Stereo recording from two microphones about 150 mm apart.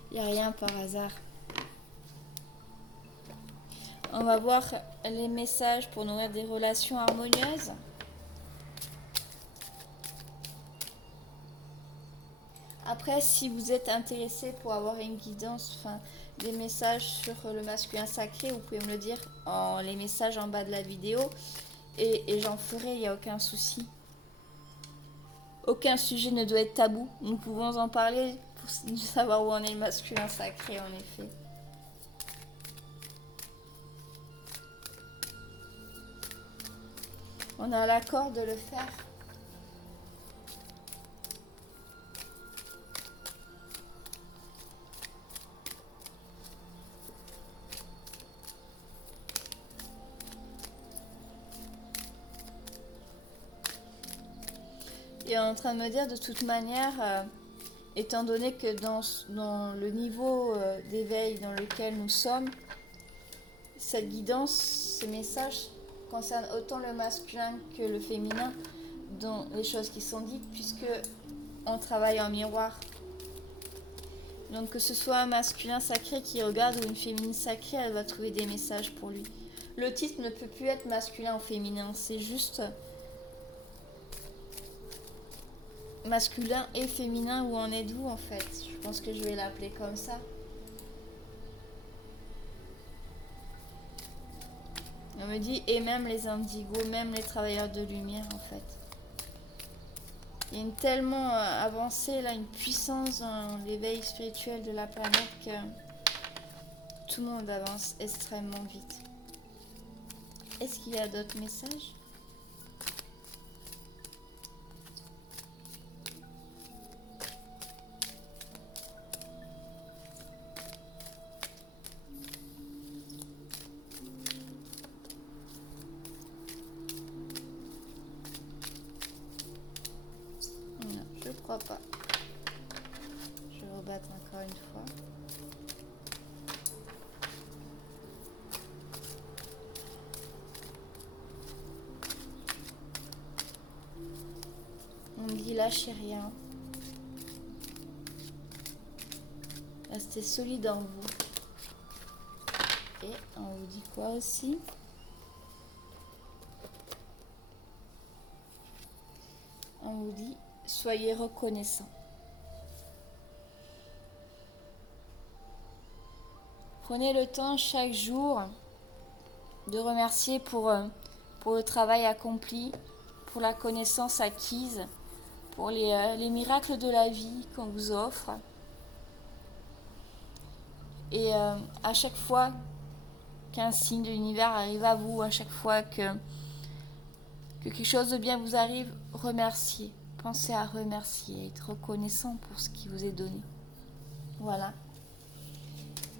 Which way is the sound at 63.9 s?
40° left (ahead or behind).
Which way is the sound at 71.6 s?
35° left (ahead or behind).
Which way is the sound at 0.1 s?
55° left (ahead or behind).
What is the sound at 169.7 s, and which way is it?
Speech, 35° left (ahead or behind).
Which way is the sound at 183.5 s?
35° left (ahead or behind).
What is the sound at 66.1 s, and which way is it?
A woman's voice, 45° left (ahead or behind).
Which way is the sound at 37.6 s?
35° left (ahead or behind).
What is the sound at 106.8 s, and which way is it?
Speech, 40° left (ahead or behind).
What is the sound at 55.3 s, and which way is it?
Speech, 40° left (ahead or behind).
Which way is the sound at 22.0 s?
40° left (ahead or behind).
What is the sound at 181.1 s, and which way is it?
A woman's voice, 35° left (ahead or behind).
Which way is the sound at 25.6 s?
40° left (ahead or behind).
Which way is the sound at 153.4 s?
40° left (ahead or behind).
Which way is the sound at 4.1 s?
40° left (ahead or behind).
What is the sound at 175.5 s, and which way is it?
A woman's voice, 35° left (ahead or behind).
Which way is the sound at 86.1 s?
40° left (ahead or behind).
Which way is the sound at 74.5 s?
40° left (ahead or behind).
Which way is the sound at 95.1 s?
40° left (ahead or behind).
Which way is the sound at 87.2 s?
40° left (ahead or behind).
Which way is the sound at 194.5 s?
40° left (ahead or behind).